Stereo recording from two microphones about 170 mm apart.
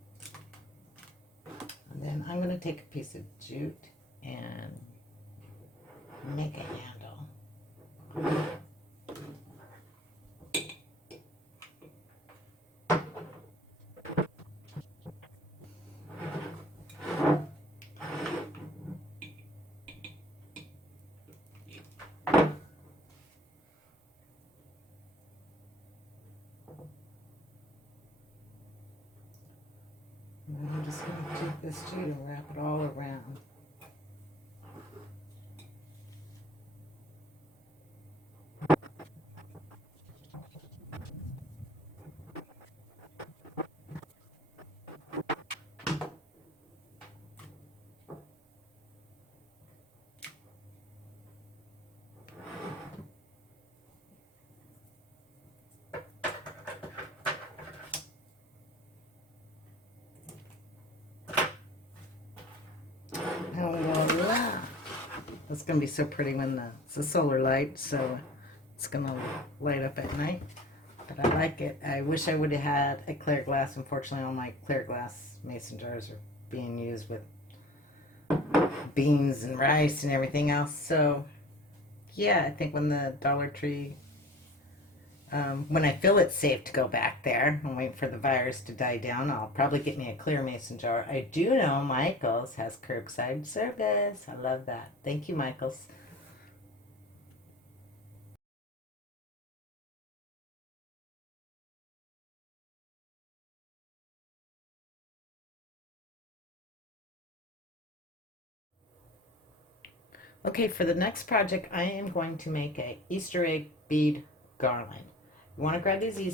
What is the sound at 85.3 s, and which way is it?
Speech, 60° left (ahead or behind).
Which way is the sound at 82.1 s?
60° left (ahead or behind).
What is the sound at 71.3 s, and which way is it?
Speech, 60° left (ahead or behind).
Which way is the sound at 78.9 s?
55° left (ahead or behind).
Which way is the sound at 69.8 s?
60° left (ahead or behind).